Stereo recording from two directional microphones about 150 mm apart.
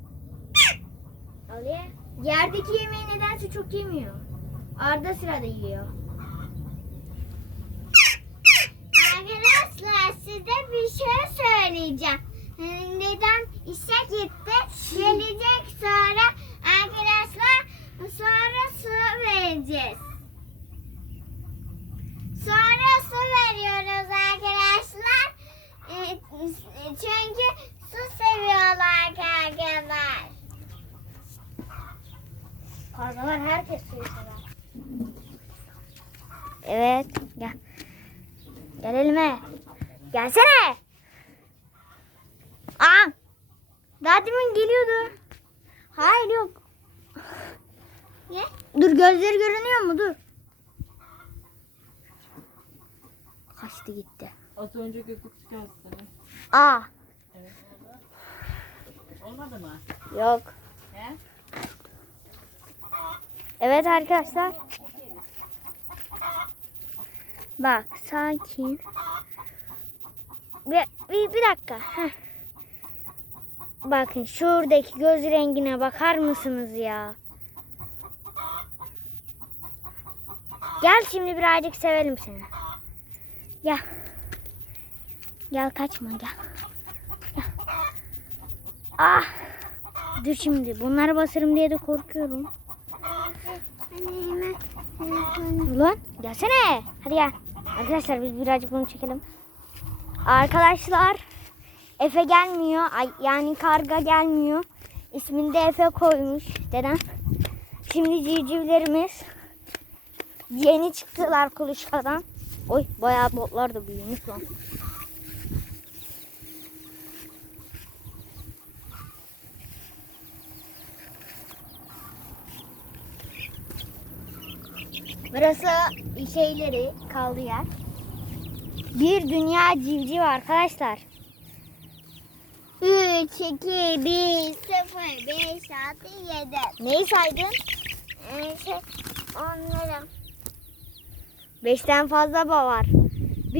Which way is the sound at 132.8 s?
30° left (ahead or behind).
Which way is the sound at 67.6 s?
10° right (ahead or behind).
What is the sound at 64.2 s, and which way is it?
A woman's voice, 15° right (ahead or behind).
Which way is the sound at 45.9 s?
20° left (ahead or behind).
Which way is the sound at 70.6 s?
5° left (ahead or behind).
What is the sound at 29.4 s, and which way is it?
Child singing, 90° right.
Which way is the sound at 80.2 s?
35° right (ahead or behind).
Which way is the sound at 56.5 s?
15° left (ahead or behind).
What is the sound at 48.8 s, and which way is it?
A child's voice, centre (ahead or behind).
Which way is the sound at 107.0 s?
50° left (ahead or behind).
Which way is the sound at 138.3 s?
15° right (ahead or behind).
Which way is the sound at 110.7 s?
Centre (ahead or behind).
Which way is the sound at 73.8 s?
5° left (ahead or behind).